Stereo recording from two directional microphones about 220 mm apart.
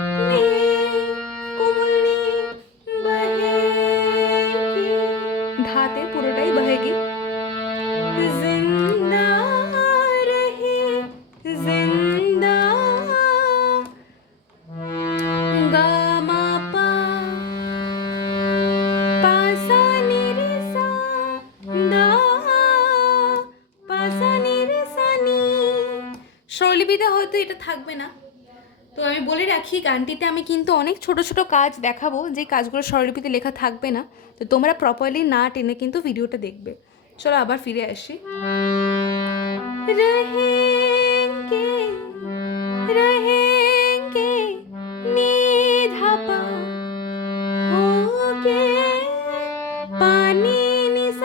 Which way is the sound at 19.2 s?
50° left (ahead or behind).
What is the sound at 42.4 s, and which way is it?
Music, 45° left (ahead or behind).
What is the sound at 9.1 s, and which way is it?
Music, 45° left (ahead or behind).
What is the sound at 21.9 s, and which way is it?
Music, 50° left (ahead or behind).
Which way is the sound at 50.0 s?
50° left (ahead or behind).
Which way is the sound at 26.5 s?
55° left (ahead or behind).